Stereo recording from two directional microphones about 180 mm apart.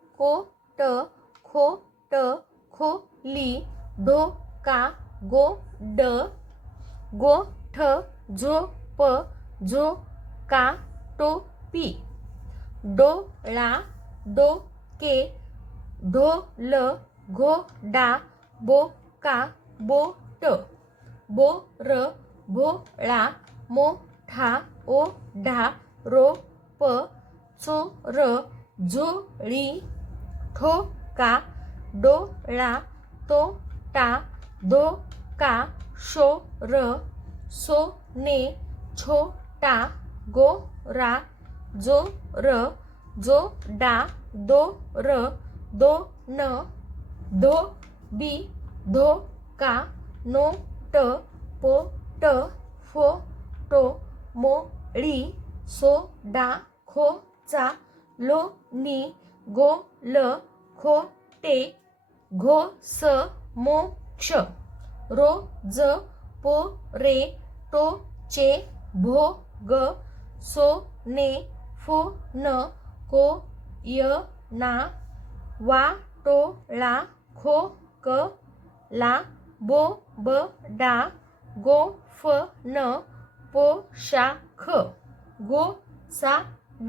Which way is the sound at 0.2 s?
20° right (ahead or behind).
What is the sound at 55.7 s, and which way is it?
A woman's voice, 25° right (ahead or behind).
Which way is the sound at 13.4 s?
25° right (ahead or behind).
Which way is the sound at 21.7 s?
25° right (ahead or behind).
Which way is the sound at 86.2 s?
20° right (ahead or behind).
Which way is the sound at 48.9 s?
20° right (ahead or behind).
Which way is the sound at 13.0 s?
10° right (ahead or behind).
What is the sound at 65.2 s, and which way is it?
A woman's voice, 20° right (ahead or behind).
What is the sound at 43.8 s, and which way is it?
A woman's voice, 10° right (ahead or behind).